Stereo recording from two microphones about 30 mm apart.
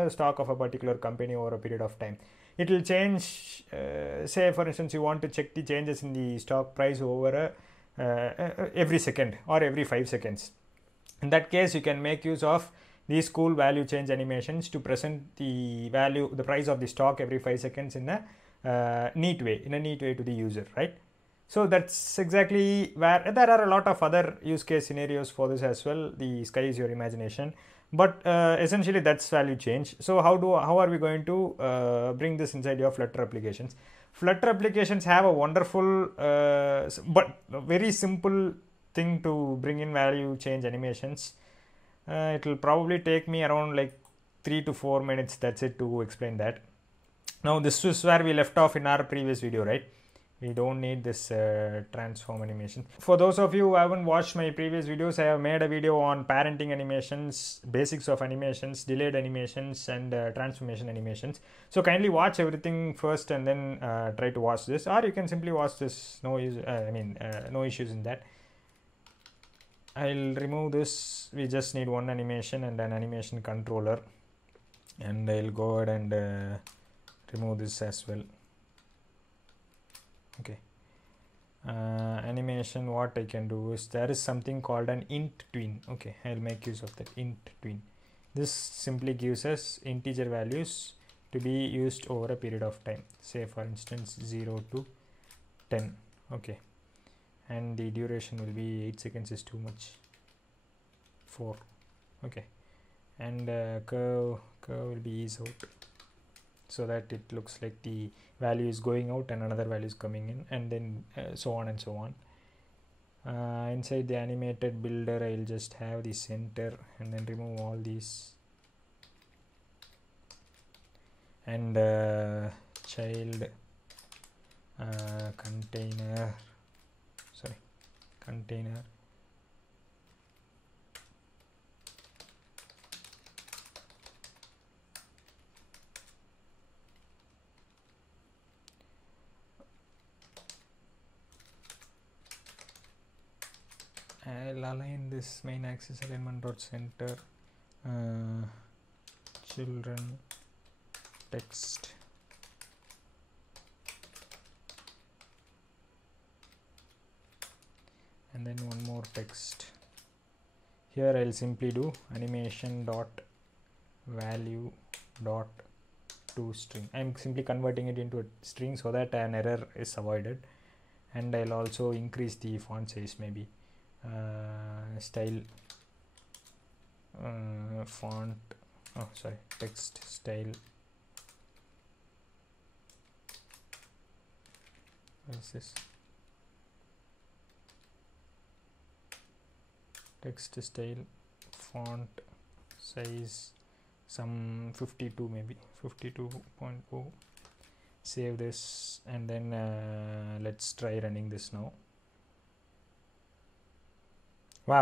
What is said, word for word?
stock of a particular company over a period of time. It will change, uh, say for instance you want to check the changes in the stock price over a, uh, every second or every five seconds. In that case, you can make use of these cool value change animations to present the value, the price of the stock every five seconds in a uh, neat way, in a neat way to the user, right? So that's exactly where there are a lot of other use case scenarios for this as well. The sky is your imagination, but uh, essentially that's value change. So how do how are we going to uh, bring this inside your Flutter applications? Flutter applications have a wonderful uh, but very simple thing to bring in value change animations. Uh, it will probably take me around like three to four minutes. That's it to explain that. Now this is where we left off in our previous video, right? We don't need this uh, transform animation. For those of you who haven't watched my previous videos, I have made a video on parenting animations, basics of animations, delayed animations, and uh, transformation animations. So kindly watch everything first and then uh, try to watch this, or you can simply watch this. No, uh, I mean, uh, no issues in that. I'll remove this. We just need one animation and an animation controller, and I'll go ahead and uh, remove this as well. Okay, uh, animation, what I can do is there is something called an int tween. Okay, I'll make use of that int tween. This simply gives us integer values to be used over a period of time, say for instance zero to ten. Okay, and the duration will be eight seconds is too much, four. Okay, and uh, curve curve will be ease out, so that it looks like the value is going out and another value is coming in, and then uh, so on and so on. Uh, inside the animated builder, I'll just have the center and then remove all these, and uh, child uh, container, sorry, container, I'll align this main axis alignment dot center, uh, children text, and then one more text. Here I'll simply do animation dot value dot to string. I'm simply converting it into a string so that an error is avoided, and I'll also increase the font size, maybe uh, style uh, font oh sorry text style what is this text style font size some fifty-two, maybe fifty-two point zero. Save this, and then uh, let's try running this now.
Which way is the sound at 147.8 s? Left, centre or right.
Centre.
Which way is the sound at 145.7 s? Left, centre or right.
Left.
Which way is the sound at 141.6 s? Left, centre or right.
Left.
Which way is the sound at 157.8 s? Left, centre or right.
Centre.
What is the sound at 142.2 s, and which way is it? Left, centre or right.
Typing, centre.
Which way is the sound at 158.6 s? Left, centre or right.
Centre.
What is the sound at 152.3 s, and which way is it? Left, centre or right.
Typing, left.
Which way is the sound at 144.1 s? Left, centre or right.
Centre.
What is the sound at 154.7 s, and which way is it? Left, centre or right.
Typing, left.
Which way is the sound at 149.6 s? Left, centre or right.
Centre.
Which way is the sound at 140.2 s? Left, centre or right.
Left.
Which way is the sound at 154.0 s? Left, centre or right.
Centre.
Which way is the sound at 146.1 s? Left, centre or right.
Centre.